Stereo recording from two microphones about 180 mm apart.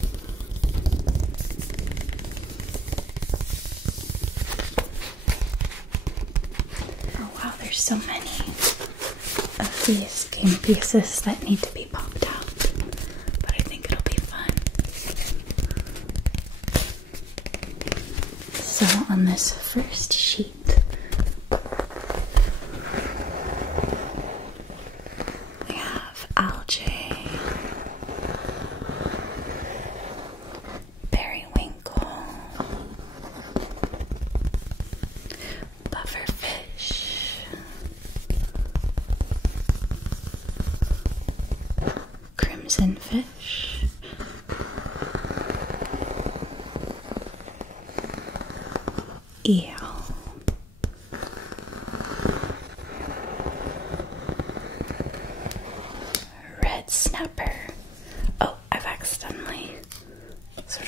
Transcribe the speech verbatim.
Oh wow, there's so many of these game pieces that need to be popped out, but I think it'll be fun. So on this first sheet, we have Algae, Periwinkle, Pufferfish, Crimson Fish, Eel, Red Snapper. Oh, I've accidentally sort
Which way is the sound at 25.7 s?
5° left (ahead or behind).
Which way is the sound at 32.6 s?
25° right (ahead or behind).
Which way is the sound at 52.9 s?
55° right (ahead or behind).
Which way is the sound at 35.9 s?
20° left (ahead or behind).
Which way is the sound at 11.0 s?
Centre (ahead or behind).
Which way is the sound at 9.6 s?
20° right (ahead or behind).